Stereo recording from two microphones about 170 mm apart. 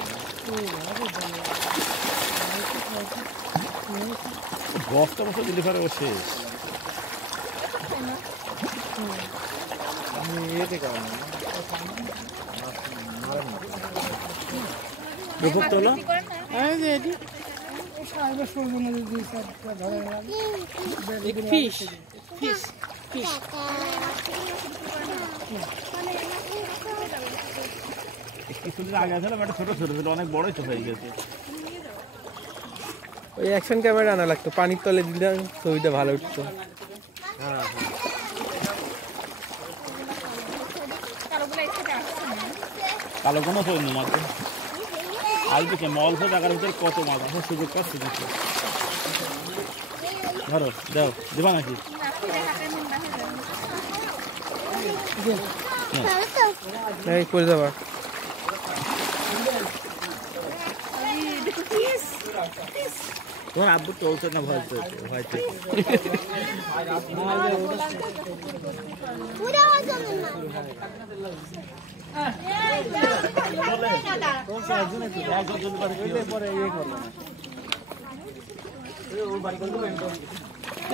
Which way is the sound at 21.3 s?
40° right (ahead or behind).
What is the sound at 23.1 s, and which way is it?
A child's voice, 25° right (ahead or behind).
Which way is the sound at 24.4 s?
40° right (ahead or behind).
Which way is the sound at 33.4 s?
15° right (ahead or behind).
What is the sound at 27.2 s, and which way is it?
Splash, 55° right (ahead or behind).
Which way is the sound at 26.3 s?
40° right (ahead or behind).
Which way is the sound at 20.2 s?
65° right (ahead or behind).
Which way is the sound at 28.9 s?
65° right (ahead or behind).